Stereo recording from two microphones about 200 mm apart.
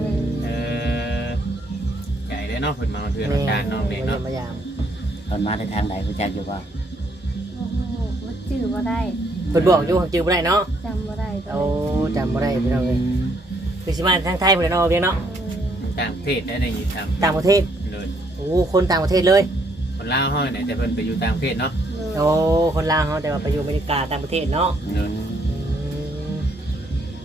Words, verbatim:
เออใจได้เนาะเพิ่นมาเทื่ออาการน้องเด็กเนาะพยายามตอนมาในทางไหนรู้จักอยู่บ่โอ้โหบ่จื้อบ่ได้เพิ่นบอกอยู่จื้อบ่ได้เนาะจำบ่ได้โอ้จำบ่ได้พี่น้องเอ้ยคือสิมาทางไทยพุ่นเนาะเวียงเนาะต่างประเทศได้ได้ยินครับต่างประเทศเลยโอ้คนต่างประเทศเลยคนลาวเฮาเนี่ยแต่เพิ่นไปอยู่ต่างประเทศเนาะโอ้คนลาวเฮาแต่ว่าไปอยู่อเมริกาต่างประเทศเนาะ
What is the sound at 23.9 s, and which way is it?
Speech, 30° right (ahead or behind).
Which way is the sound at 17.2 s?
15° right (ahead or behind).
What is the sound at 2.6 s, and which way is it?
Speech, 60° left (ahead or behind).